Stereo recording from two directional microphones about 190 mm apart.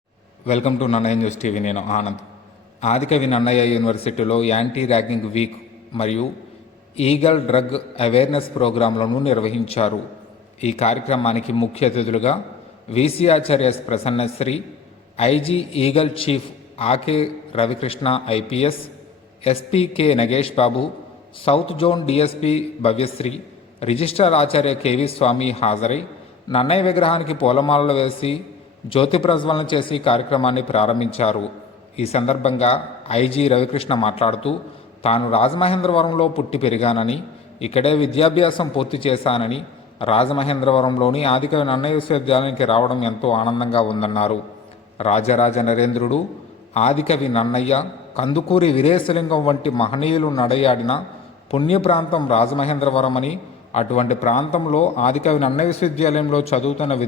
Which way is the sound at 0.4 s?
35° left (ahead or behind).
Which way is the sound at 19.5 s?
30° left (ahead or behind).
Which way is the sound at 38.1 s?
30° left (ahead or behind).